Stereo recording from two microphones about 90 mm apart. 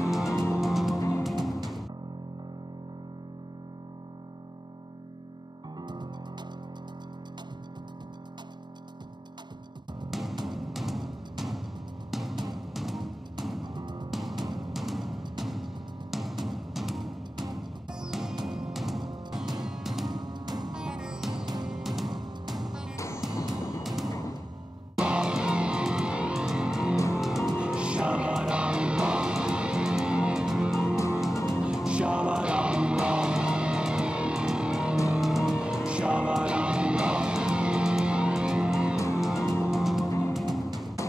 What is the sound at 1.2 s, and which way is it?
Music, centre (ahead or behind).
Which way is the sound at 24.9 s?
10° right (ahead or behind).